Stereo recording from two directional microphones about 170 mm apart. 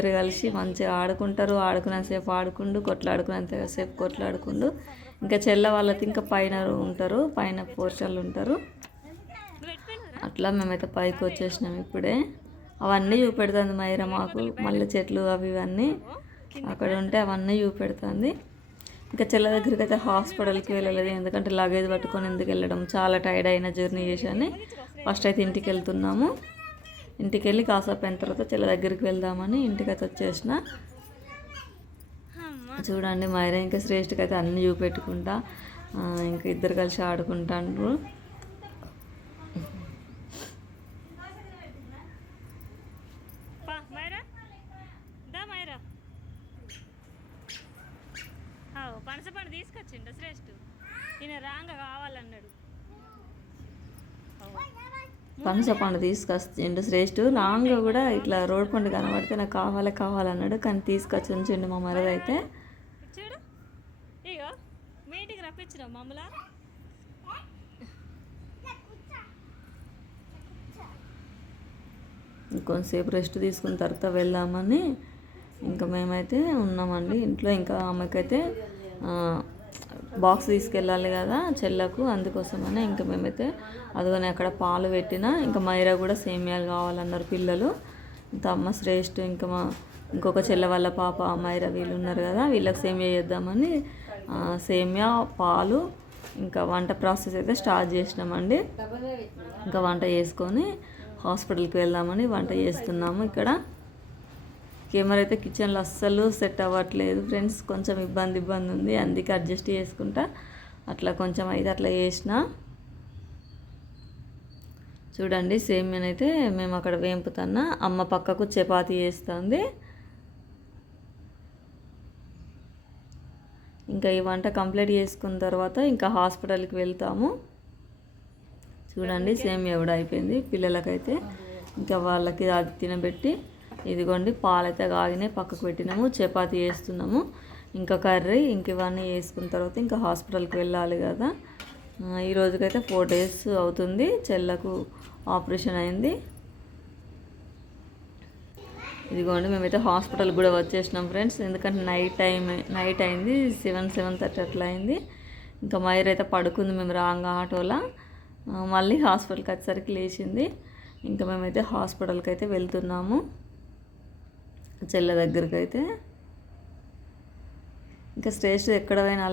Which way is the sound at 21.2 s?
10° left (ahead or behind).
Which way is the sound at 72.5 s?
15° left (ahead or behind).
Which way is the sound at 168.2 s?
15° left (ahead or behind).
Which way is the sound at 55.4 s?
20° left (ahead or behind).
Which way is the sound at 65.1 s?
Centre (ahead or behind).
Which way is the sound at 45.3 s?
5° right (ahead or behind).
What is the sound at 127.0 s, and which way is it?
A woman's voice, 10° left (ahead or behind).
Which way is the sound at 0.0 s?
10° left (ahead or behind).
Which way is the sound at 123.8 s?
10° left (ahead or behind).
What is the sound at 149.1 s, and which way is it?
Speech, 5° left (ahead or behind).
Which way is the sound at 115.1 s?
5° left (ahead or behind).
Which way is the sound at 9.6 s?
5° left (ahead or behind).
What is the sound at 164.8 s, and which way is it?
Speech, 10° left (ahead or behind).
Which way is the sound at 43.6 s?
5° right (ahead or behind).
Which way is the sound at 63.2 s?
10° right (ahead or behind).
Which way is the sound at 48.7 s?
5° right (ahead or behind).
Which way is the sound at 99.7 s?
10° left (ahead or behind).